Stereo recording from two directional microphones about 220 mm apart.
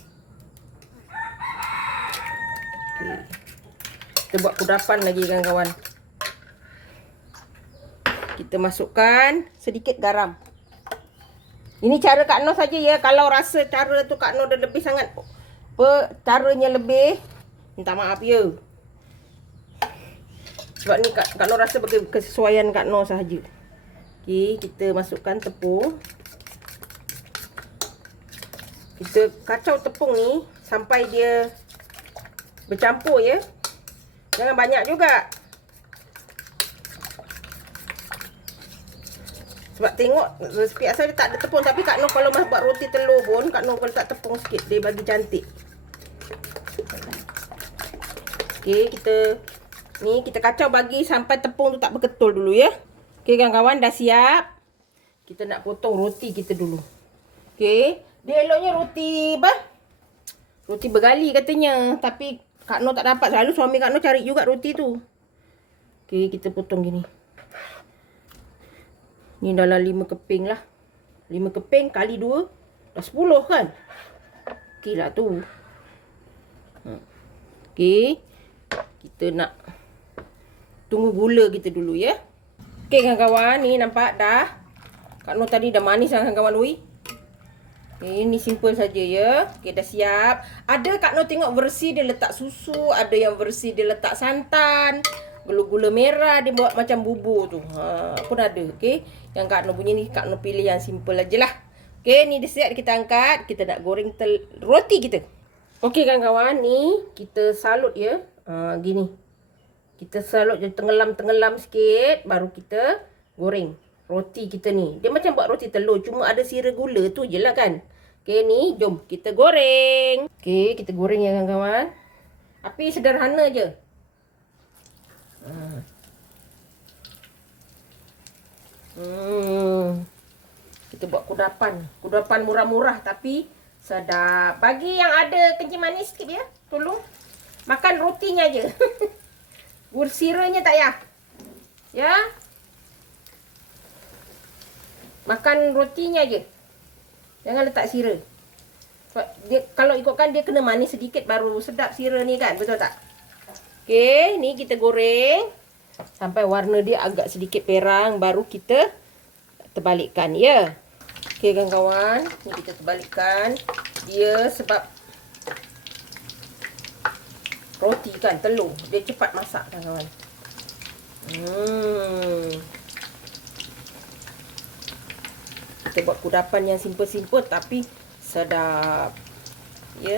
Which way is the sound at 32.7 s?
50° right (ahead or behind).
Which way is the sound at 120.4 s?
10° right (ahead or behind).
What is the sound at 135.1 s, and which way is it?
A woman's voice, 50° right (ahead or behind).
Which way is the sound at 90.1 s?
50° right (ahead or behind).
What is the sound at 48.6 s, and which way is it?
Speech, 50° right (ahead or behind).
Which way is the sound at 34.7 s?
50° right (ahead or behind).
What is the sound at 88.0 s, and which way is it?
Speech, 45° right (ahead or behind).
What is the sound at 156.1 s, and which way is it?
Speech, centre (ahead or behind).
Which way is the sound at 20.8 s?
50° right (ahead or behind).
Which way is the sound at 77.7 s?
45° right (ahead or behind).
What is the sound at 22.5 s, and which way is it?
Speech, 35° right (ahead or behind).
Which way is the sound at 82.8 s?
35° right (ahead or behind).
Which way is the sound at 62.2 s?
20° right (ahead or behind).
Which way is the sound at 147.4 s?
50° right (ahead or behind).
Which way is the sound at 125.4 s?
45° right (ahead or behind).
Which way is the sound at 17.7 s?
45° right (ahead or behind).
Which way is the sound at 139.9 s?
50° right (ahead or behind).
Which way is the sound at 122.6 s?
40° right (ahead or behind).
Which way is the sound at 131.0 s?
45° right (ahead or behind).